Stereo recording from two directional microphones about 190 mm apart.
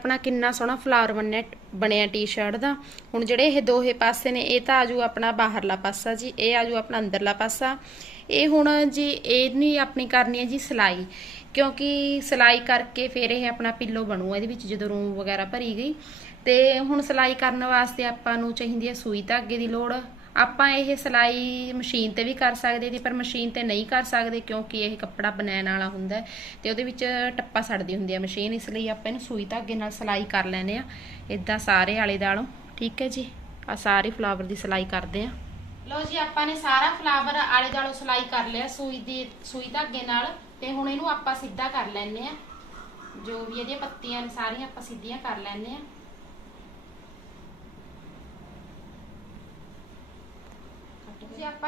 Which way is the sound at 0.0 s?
Centre (ahead or behind).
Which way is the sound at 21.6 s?
5° right (ahead or behind).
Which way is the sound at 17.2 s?
10° right (ahead or behind).